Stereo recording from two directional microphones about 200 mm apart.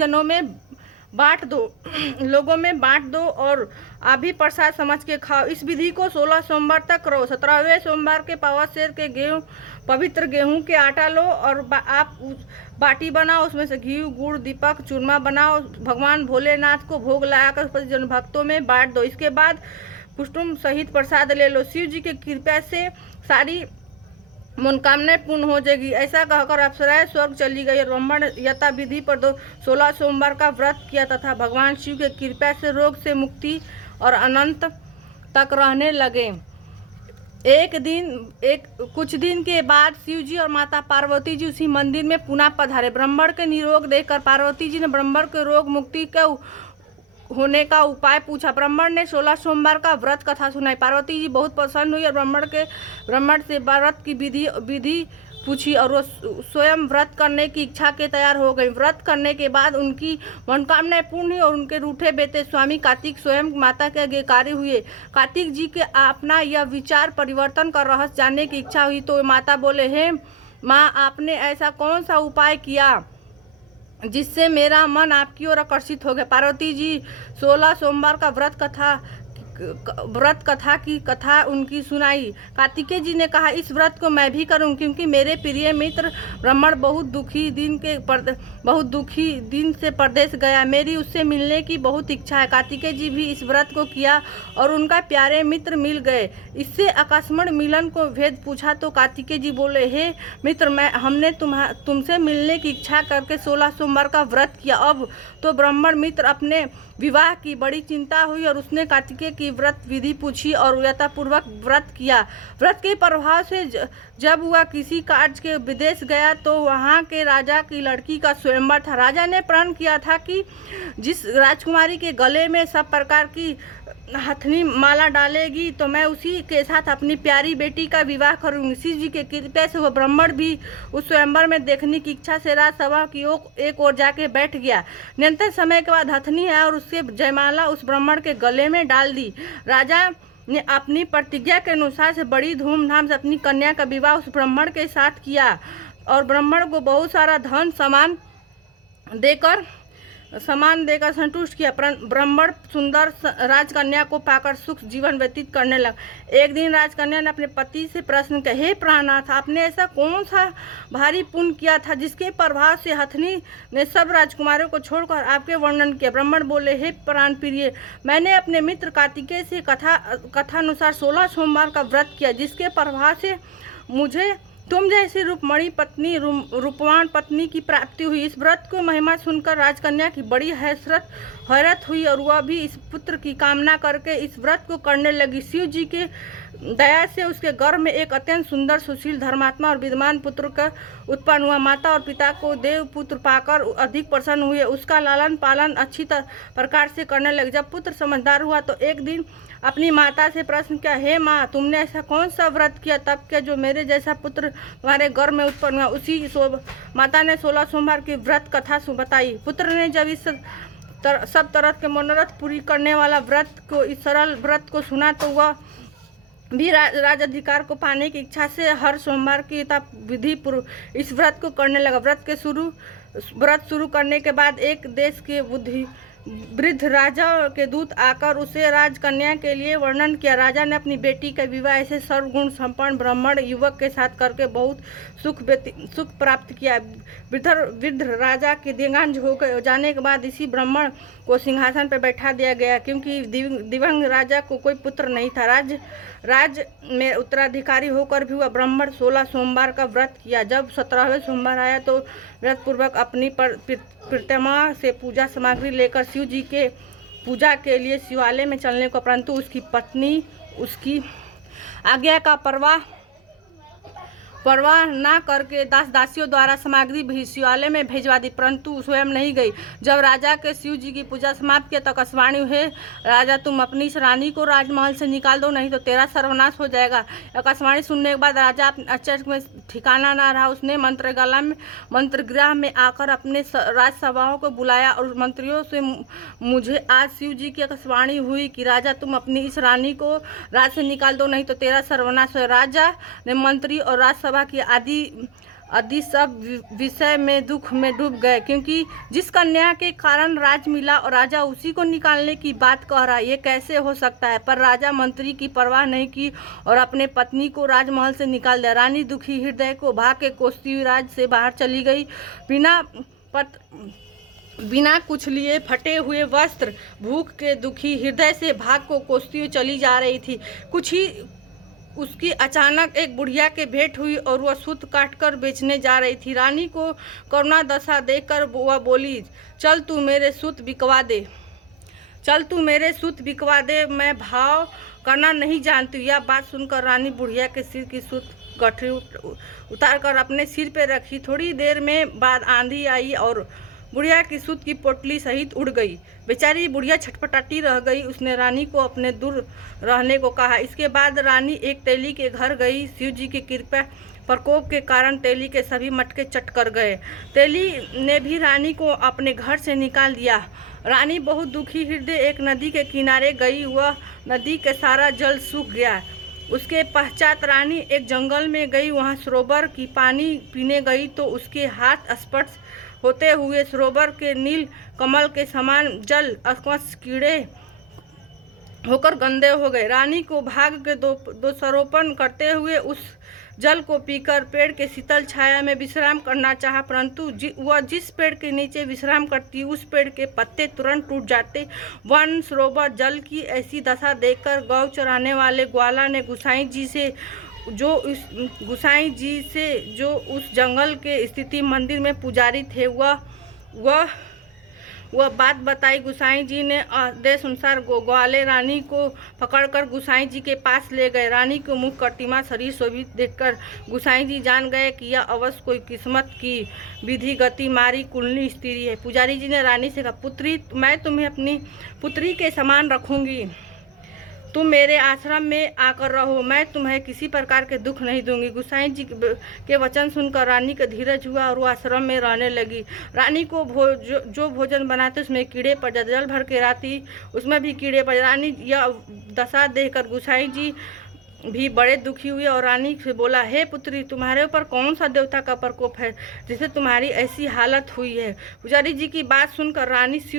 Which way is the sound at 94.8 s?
40° right (ahead or behind).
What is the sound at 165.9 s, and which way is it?
Speech, 45° right (ahead or behind).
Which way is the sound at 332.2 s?
40° right (ahead or behind).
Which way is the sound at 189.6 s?
45° right (ahead or behind).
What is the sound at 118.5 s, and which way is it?
A woman's voice, 45° right (ahead or behind).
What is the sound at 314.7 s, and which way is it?
A woman's voice, 40° right (ahead or behind).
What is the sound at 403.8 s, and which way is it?
A woman's voice, 40° right (ahead or behind).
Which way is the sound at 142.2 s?
45° right (ahead or behind).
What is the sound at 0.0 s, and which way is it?
A woman's voice, 40° right (ahead or behind).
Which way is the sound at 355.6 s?
45° right (ahead or behind).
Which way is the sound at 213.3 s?
45° right (ahead or behind).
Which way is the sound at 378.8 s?
40° right (ahead or behind).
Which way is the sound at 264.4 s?
40° right (ahead or behind).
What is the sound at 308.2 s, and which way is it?
A woman's voice, 50° right (ahead or behind).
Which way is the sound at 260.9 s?
40° right (ahead or behind).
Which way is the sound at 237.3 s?
45° right (ahead or behind).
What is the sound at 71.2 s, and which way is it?
A woman's voice, 40° right (ahead or behind).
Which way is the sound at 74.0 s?
40° right (ahead or behind).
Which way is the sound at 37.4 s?
40° right (ahead or behind).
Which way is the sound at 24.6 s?
40° right (ahead or behind).